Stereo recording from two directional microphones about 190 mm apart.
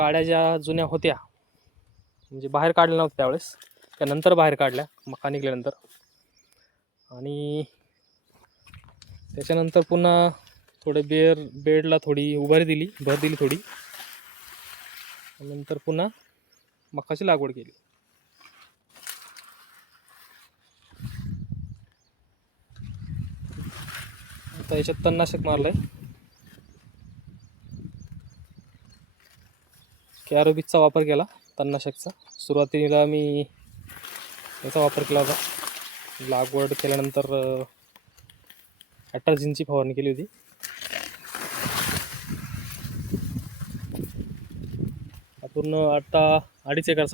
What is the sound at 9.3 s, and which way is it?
Speech, 55° right (ahead or behind).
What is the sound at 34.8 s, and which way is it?
Speech, 50° right (ahead or behind).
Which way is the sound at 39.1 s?
50° right (ahead or behind).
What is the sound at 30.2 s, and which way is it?
Speech, 55° right (ahead or behind).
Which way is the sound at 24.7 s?
55° right (ahead or behind).